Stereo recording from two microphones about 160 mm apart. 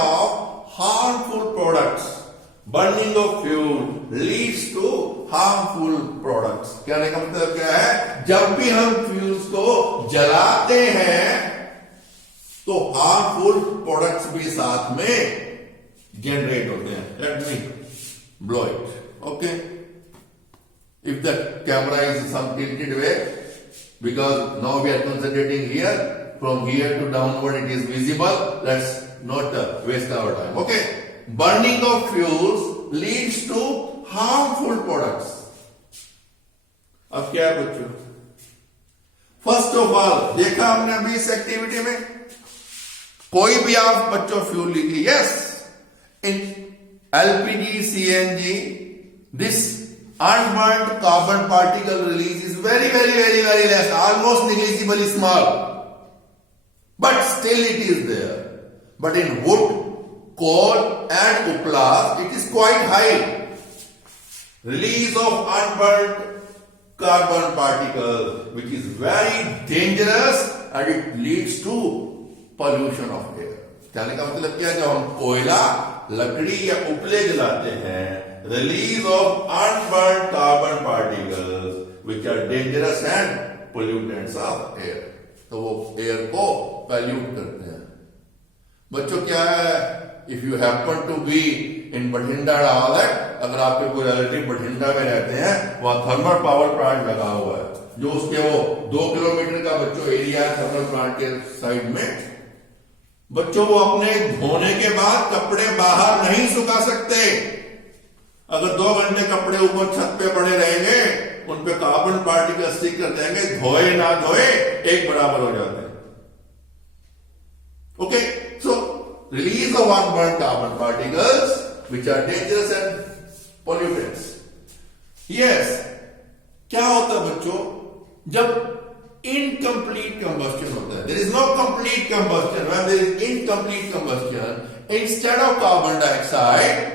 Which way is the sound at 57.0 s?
20° right (ahead or behind).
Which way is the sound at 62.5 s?
20° right (ahead or behind).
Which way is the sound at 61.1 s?
25° right (ahead or behind).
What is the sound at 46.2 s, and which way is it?
A man's voice, 20° right (ahead or behind).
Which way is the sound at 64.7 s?
20° right (ahead or behind).